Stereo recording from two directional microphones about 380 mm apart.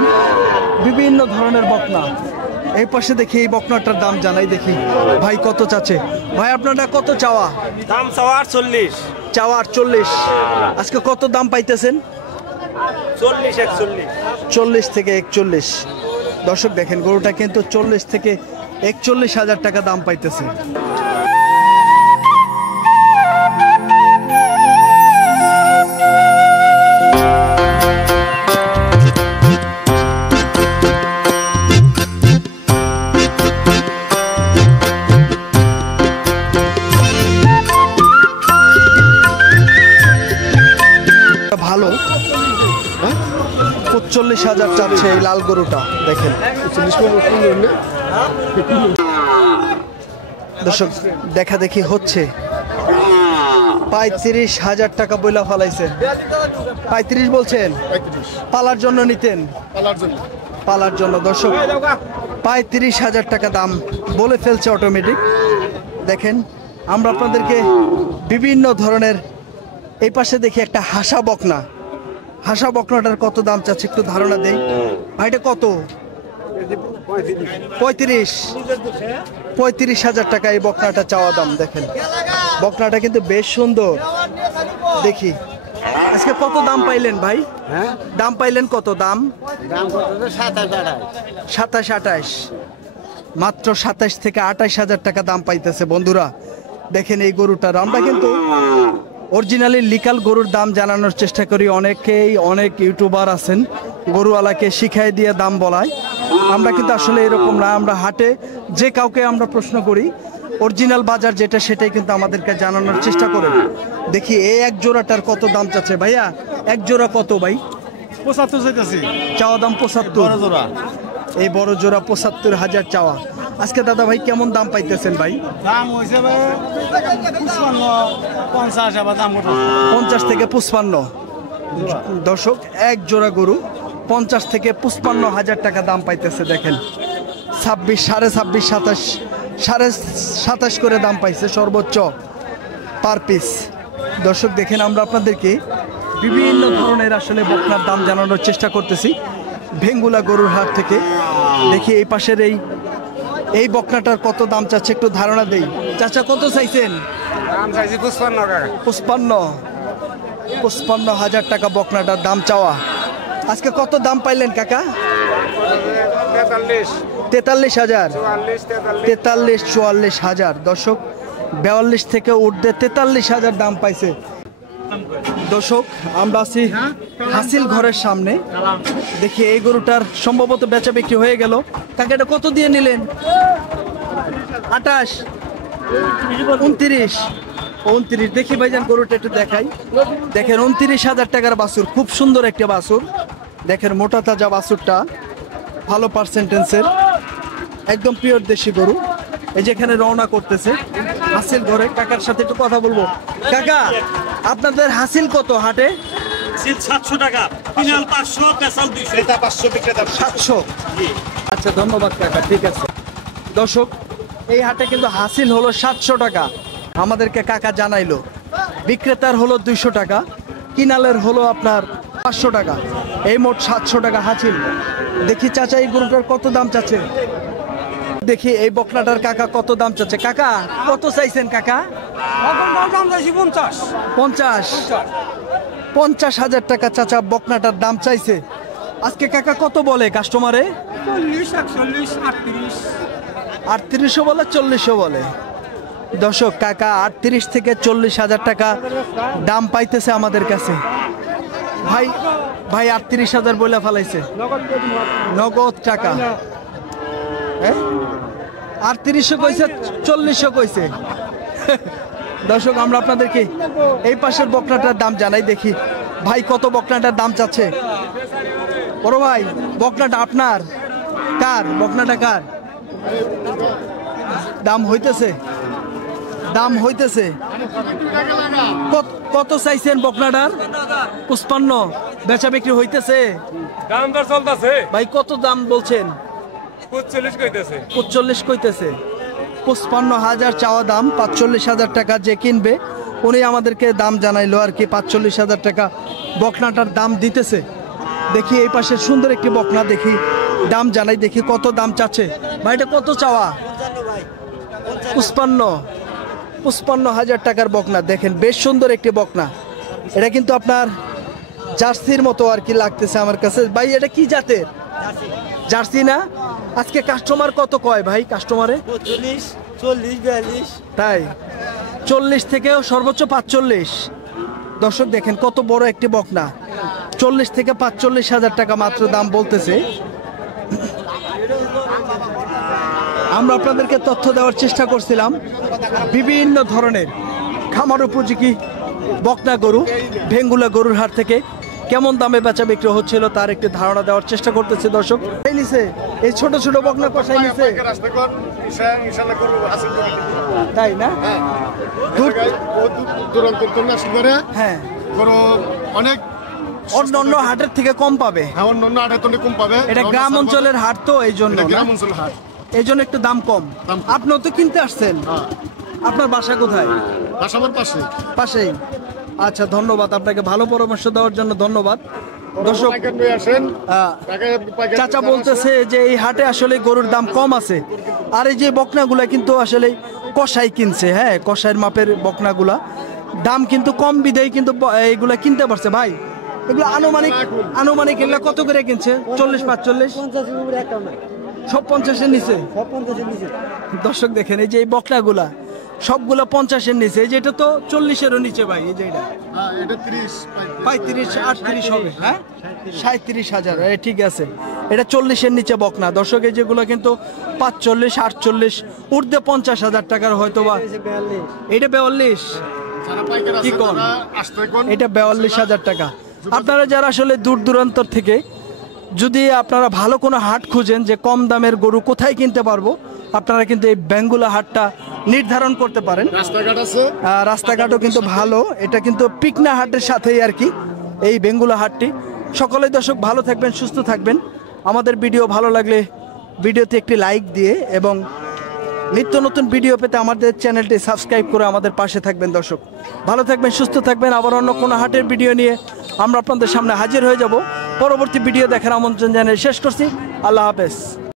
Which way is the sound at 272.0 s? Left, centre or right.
Right.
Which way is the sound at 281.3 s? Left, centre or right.
Right.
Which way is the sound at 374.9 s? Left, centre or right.
Right.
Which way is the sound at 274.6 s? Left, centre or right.
Right.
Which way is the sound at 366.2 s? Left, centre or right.
Right.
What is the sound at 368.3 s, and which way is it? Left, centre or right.
Speech, right.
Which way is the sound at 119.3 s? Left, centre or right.
Right.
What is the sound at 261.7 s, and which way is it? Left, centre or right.
Speech, right.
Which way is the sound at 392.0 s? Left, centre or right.
Right.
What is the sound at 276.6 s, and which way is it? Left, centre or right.
A man's voice, right.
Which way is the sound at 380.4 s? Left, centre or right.
Right.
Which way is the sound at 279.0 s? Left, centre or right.
Right.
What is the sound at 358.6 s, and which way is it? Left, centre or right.
A man's voice, left.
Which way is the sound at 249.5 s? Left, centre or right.
Right.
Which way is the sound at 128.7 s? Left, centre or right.
Left.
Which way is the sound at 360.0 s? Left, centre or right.
Right.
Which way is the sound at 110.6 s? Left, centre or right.
Right.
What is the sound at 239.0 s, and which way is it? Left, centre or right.
Speech, right.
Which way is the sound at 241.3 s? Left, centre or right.
Left.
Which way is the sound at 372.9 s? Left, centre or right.
Right.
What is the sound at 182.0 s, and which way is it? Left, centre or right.
Speech, right.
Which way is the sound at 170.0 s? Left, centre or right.
Right.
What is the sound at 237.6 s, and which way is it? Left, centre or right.
Speech, right.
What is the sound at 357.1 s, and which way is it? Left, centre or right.
A man's voice, right.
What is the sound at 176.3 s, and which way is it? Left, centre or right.
A man's voice, right.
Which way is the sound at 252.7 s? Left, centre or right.
Right.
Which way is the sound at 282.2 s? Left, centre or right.
Right.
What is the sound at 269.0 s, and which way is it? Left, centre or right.
A man's voice, right.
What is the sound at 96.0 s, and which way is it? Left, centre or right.
A man's voice, right.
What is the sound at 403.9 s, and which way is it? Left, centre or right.
A man's voice, right.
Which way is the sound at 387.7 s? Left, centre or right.
Right.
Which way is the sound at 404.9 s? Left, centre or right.
Right.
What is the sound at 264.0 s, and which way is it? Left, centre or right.
Speech, right.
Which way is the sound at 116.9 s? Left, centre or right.
Right.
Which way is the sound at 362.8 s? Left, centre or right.
Right.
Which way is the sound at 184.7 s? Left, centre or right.
Right.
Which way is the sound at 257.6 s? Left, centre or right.
Right.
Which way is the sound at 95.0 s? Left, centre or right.
Right.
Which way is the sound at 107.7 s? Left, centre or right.
Right.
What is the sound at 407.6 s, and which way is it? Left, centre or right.
A man's voice, right.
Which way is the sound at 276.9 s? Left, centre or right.
Right.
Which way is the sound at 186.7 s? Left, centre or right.
Right.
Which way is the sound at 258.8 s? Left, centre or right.
Right.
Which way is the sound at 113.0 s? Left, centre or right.
Right.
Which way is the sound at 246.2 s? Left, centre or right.
Right.